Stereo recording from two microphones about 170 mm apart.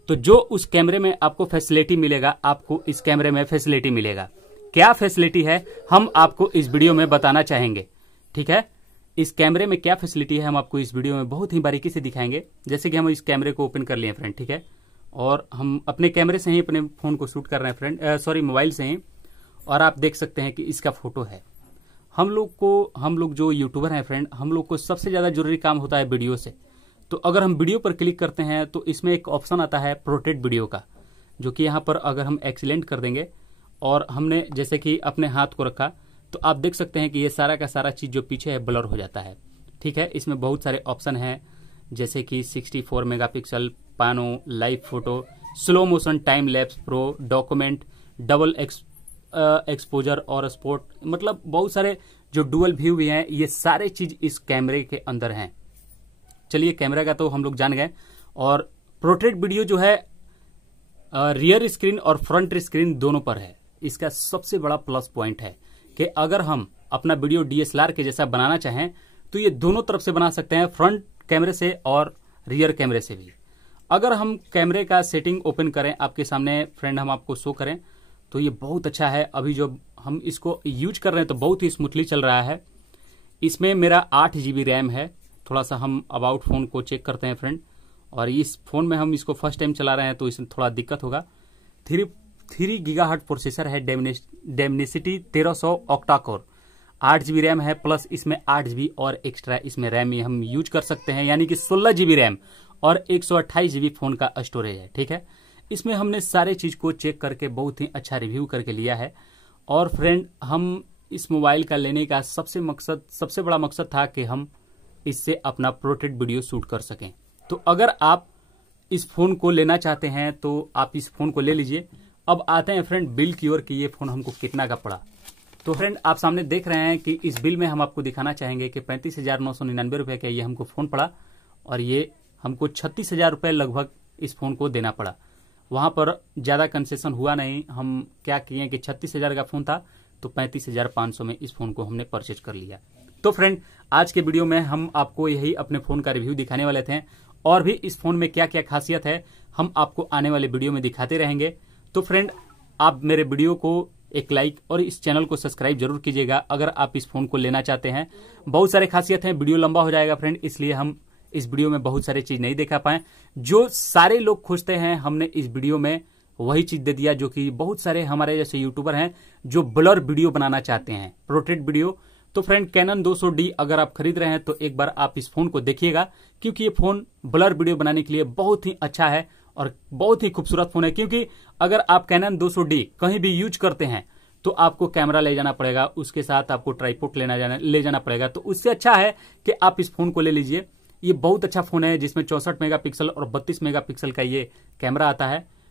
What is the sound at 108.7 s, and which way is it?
Speech, 20° right (ahead or behind).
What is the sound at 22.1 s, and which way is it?
Speech, 20° right (ahead or behind).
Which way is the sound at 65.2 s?
25° right (ahead or behind).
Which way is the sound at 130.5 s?
20° right (ahead or behind).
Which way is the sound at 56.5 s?
25° right (ahead or behind).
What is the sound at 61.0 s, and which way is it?
Speech, 25° right (ahead or behind).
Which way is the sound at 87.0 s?
30° right (ahead or behind).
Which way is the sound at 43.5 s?
25° right (ahead or behind).